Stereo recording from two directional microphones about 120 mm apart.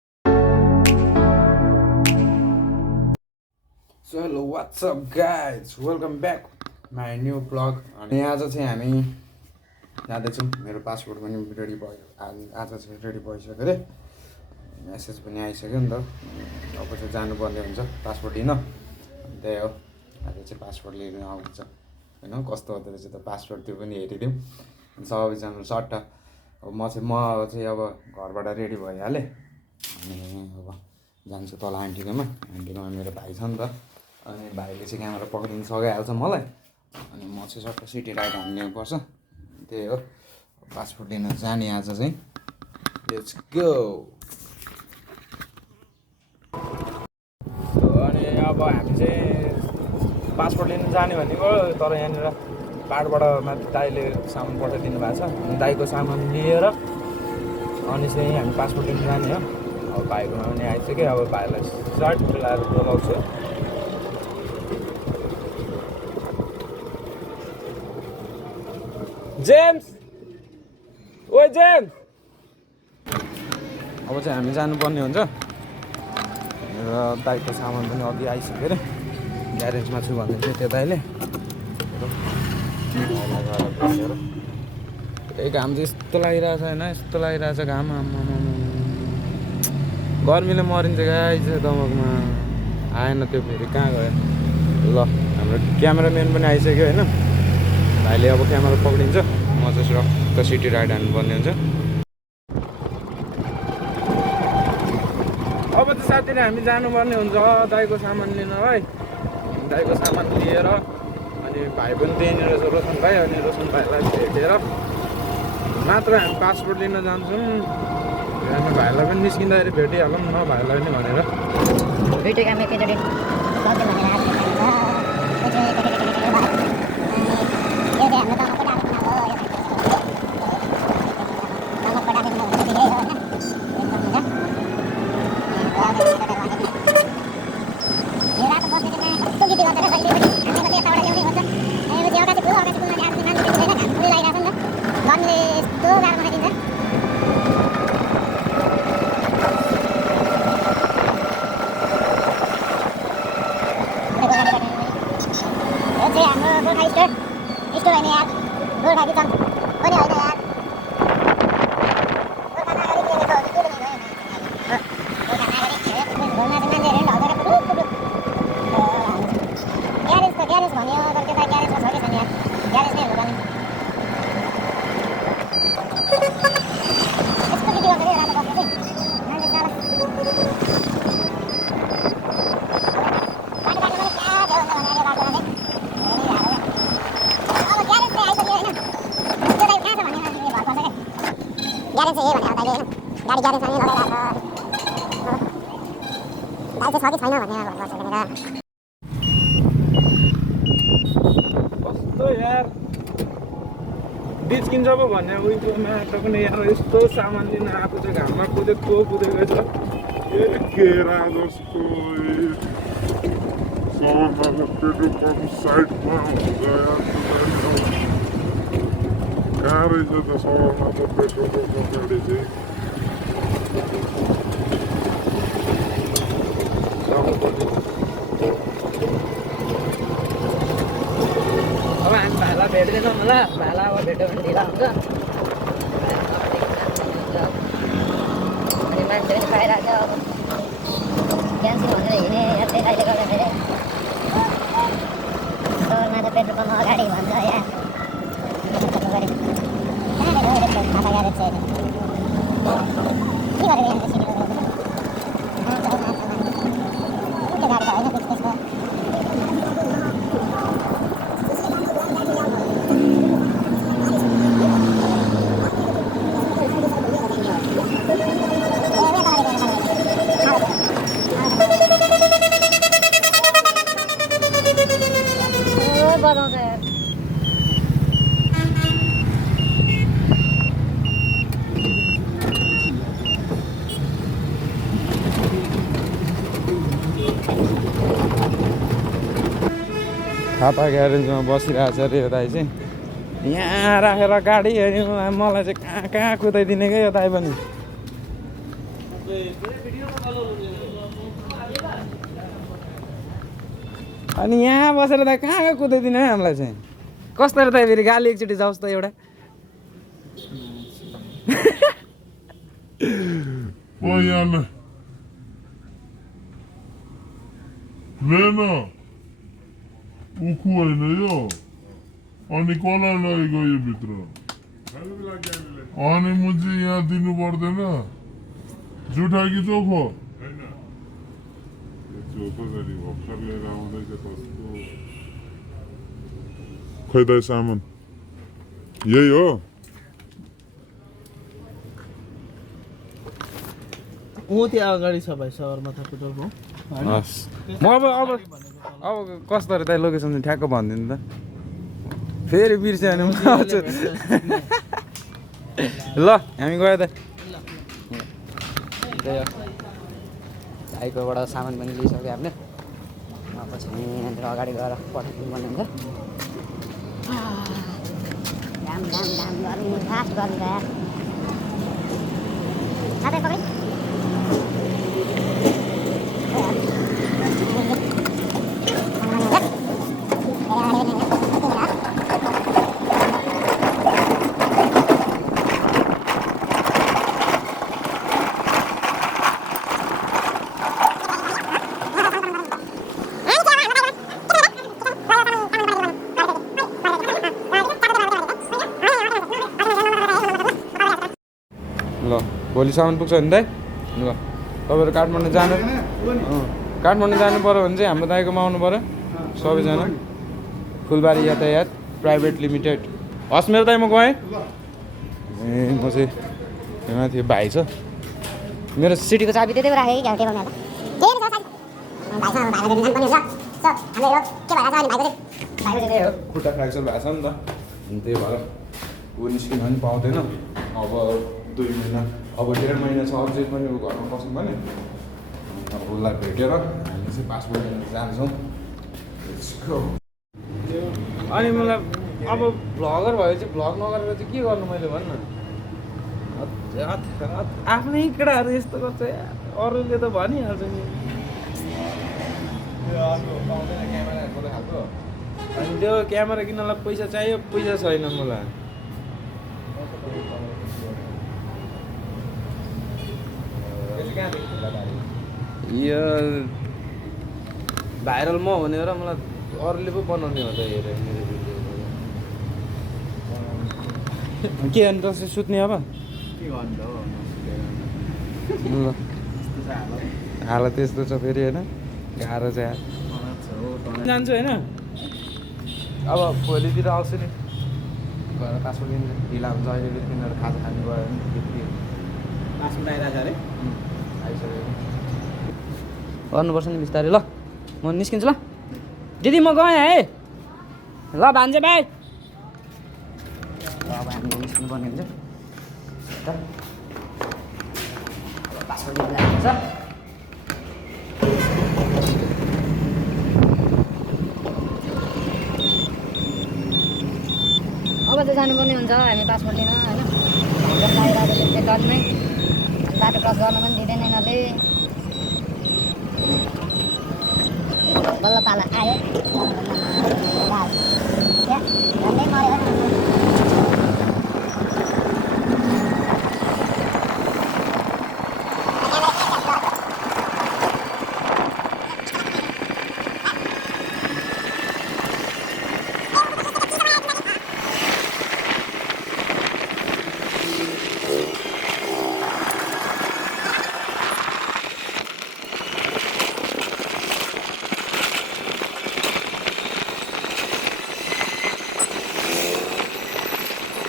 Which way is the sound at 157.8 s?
45° right (ahead or behind).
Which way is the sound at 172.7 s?
50° right (ahead or behind).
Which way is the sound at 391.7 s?
20° right (ahead or behind).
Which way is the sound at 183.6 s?
45° right (ahead or behind).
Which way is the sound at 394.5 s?
5° right (ahead or behind).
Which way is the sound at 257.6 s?
40° right (ahead or behind).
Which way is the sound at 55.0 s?
15° left (ahead or behind).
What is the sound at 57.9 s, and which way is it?
Speech, 15° left (ahead or behind).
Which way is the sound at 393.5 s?
5° right (ahead or behind).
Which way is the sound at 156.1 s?
45° right (ahead or behind).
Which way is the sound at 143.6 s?
45° right (ahead or behind).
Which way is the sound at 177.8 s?
50° right (ahead or behind).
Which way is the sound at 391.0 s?
10° left (ahead or behind).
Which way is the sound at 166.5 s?
50° right (ahead or behind).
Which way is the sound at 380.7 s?
5° right (ahead or behind).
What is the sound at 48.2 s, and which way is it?
Speech, 10° left (ahead or behind).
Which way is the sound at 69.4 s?
75° left (ahead or behind).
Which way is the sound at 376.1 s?
55° left (ahead or behind).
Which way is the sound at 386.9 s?
Centre (ahead or behind).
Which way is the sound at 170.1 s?
50° right (ahead or behind).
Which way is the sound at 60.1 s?
10° left (ahead or behind).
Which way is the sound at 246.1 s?
65° right (ahead or behind).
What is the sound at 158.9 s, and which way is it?
Boat, 35° right (ahead or behind).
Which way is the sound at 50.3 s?
10° left (ahead or behind).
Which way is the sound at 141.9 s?
45° right (ahead or behind).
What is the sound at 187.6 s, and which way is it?
Boat, 60° right (ahead or behind).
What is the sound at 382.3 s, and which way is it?
Sewing machine, 5° left (ahead or behind).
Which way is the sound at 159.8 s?
25° right (ahead or behind).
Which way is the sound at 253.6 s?
45° right (ahead or behind).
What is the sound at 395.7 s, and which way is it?
Gargling, centre (ahead or behind).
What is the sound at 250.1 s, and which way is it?
Vehicle, 45° right (ahead or behind).